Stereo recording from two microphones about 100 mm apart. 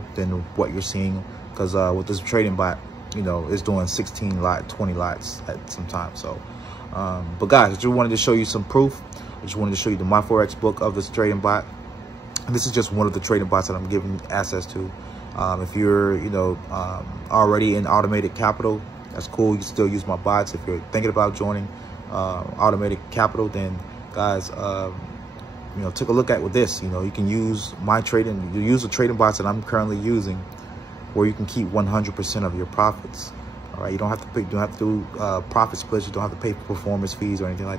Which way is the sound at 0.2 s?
25° left (ahead or behind).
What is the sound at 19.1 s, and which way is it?
Speech, 25° left (ahead or behind).